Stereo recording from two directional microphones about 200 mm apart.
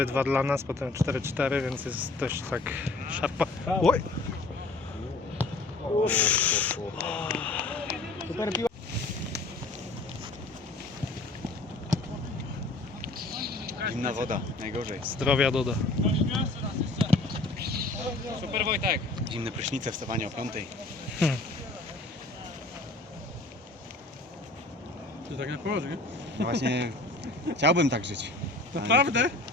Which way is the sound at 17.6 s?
50° right (ahead or behind).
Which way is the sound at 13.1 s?
50° right (ahead or behind).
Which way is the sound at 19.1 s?
25° right (ahead or behind).